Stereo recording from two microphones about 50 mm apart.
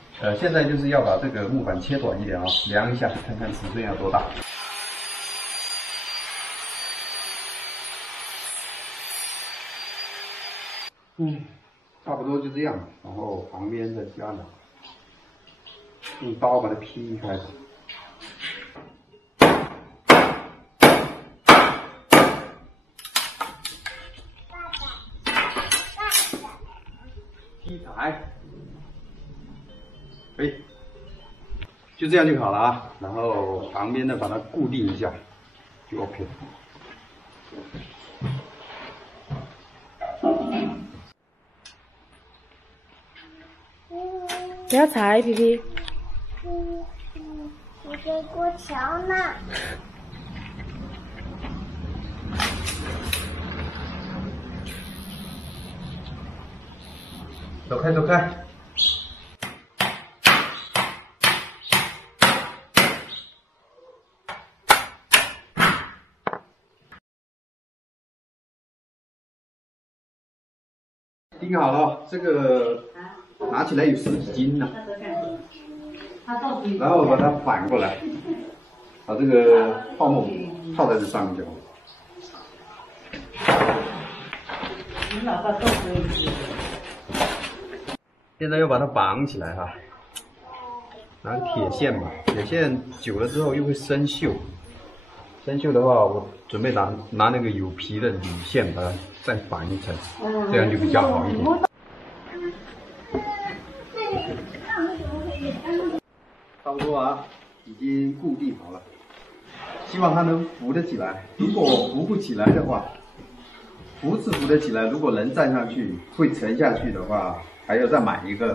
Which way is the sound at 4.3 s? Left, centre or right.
Centre.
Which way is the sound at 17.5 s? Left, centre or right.
Left.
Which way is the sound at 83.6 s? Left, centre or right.
Left.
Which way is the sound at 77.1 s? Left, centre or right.
Centre.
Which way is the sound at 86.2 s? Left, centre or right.
Centre.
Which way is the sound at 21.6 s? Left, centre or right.
Left.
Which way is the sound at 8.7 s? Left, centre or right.
Centre.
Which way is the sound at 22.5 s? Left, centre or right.
Centre.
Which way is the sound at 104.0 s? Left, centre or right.
Right.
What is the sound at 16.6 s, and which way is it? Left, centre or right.
Speech, centre.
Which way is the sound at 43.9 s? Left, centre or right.
Left.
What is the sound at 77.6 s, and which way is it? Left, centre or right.
A man's voice, centre.